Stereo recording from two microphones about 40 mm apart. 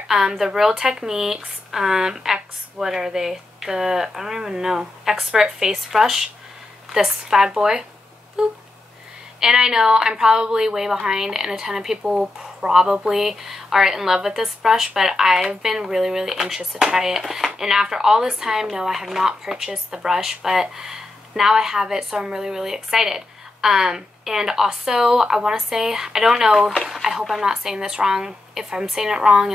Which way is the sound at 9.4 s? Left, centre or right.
Centre.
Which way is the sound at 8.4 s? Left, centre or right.
Centre.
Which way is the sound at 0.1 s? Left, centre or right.
Centre.